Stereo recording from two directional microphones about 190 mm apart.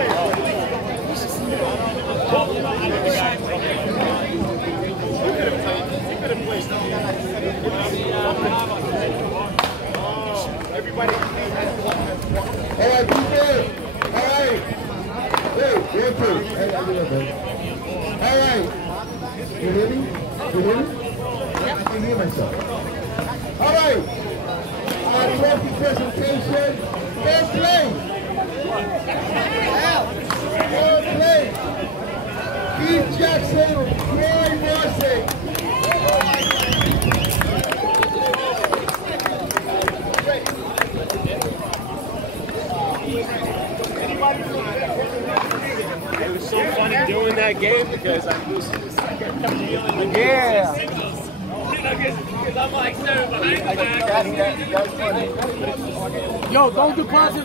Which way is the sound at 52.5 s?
55° left (ahead or behind).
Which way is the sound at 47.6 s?
40° right (ahead or behind).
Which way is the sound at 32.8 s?
60° left (ahead or behind).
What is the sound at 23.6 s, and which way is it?
A man's voice, 55° left (ahead or behind).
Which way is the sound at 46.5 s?
55° right (ahead or behind).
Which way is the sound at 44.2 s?
50° left (ahead or behind).